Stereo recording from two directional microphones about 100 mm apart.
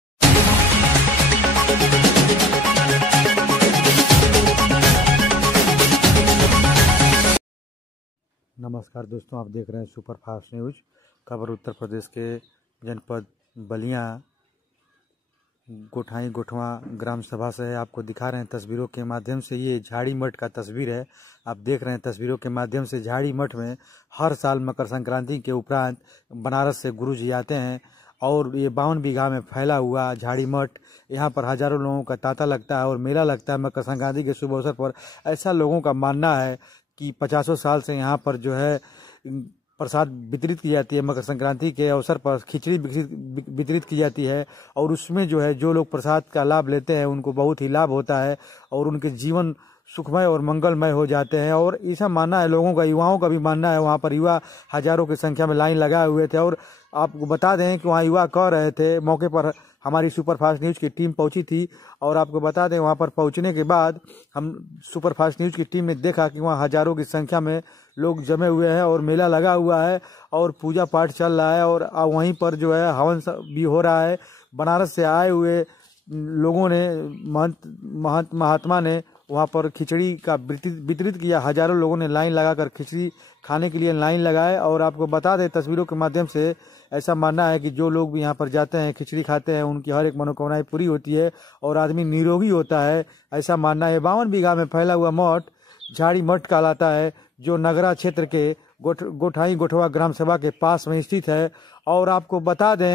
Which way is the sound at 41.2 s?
40° left (ahead or behind).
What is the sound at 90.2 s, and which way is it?
Speech, 20° left (ahead or behind).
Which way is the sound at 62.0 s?
35° left (ahead or behind).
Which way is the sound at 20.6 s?
30° left (ahead or behind).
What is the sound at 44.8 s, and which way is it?
A man's voice, 25° left (ahead or behind).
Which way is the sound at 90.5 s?
35° left (ahead or behind).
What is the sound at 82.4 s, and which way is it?
A man's voice, 40° left (ahead or behind).